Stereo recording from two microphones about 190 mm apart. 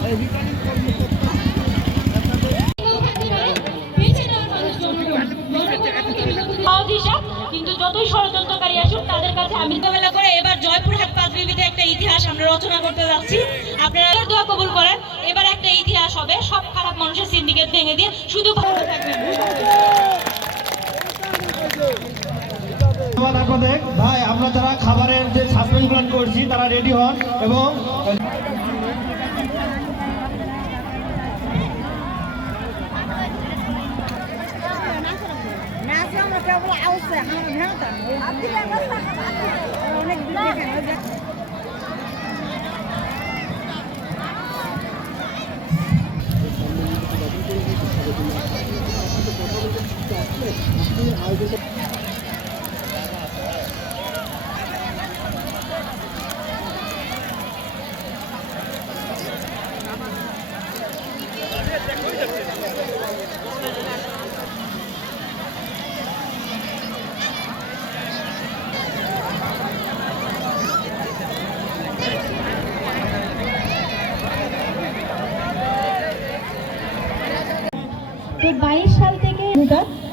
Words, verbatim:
কিন্তু যতই ষড়যন্ত্রকারী আসুক তাদের কাছে আমি মোকাবেলা করে এবার জয়পুরহাট পাঁচবিবিতে একটা ইতিহাস আমরা রচনা করতে যাচ্ছি। আপনারা দোয়া কবুল করেন, এবার একটা ইতিহাস হবে, সব খারাপ মানুষের সিন্ডিকেট ভেঙে দিয়ে শুধু ভালো থাকবেন। আপনাদের ভাই আমরা যারা খাবারের যে সাসপেন্ড করছি তারা রেডি হন এবং বাইশ সাল থেকে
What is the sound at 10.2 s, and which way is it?
Speech, 60° left (ahead or behind).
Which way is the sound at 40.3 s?
5° right (ahead or behind).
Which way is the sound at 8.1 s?
15° left (ahead or behind).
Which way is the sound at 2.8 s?
60° left (ahead or behind).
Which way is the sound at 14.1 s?
25° left (ahead or behind).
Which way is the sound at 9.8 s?
60° left (ahead or behind).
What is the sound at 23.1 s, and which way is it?
Speech, 20° right (ahead or behind).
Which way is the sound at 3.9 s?
60° left (ahead or behind).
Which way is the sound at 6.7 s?
10° left (ahead or behind).